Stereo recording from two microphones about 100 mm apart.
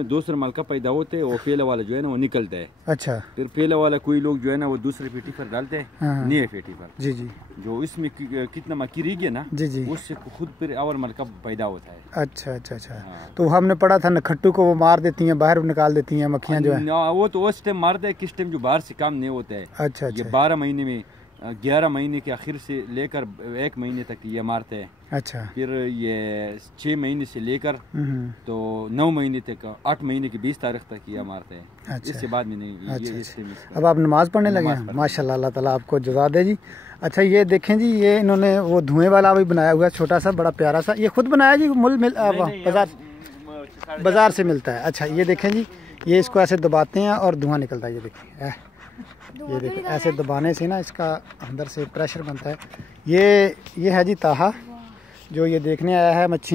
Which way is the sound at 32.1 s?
50° right (ahead or behind).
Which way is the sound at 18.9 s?
50° right (ahead or behind).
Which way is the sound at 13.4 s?
35° right (ahead or behind).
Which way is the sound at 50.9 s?
30° left (ahead or behind).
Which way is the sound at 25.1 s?
30° right (ahead or behind).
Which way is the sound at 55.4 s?
20° left (ahead or behind).